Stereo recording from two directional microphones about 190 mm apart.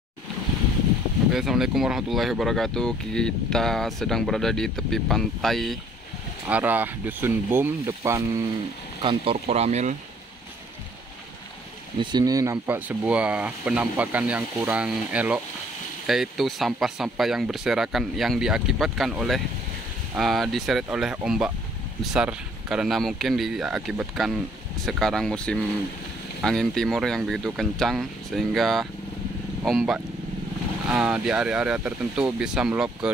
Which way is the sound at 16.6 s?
Centre (ahead or behind).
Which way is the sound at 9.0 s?
30° right (ahead or behind).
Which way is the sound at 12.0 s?
25° right (ahead or behind).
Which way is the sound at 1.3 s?
Centre (ahead or behind).